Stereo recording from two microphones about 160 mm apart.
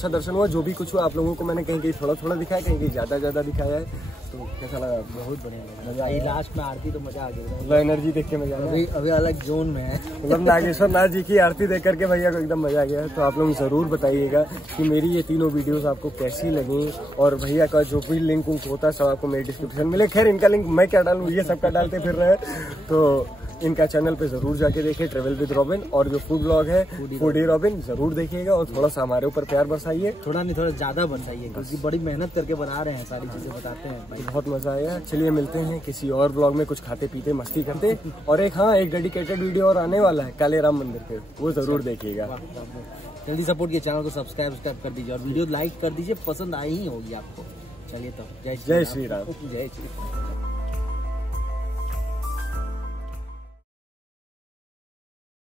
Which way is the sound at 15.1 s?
25° left (ahead or behind).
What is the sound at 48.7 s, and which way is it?
Speech, 20° left (ahead or behind).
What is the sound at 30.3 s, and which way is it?
Speech, 45° left (ahead or behind).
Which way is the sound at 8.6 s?
40° left (ahead or behind).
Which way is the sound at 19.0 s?
15° left (ahead or behind).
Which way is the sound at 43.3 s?
45° left (ahead or behind).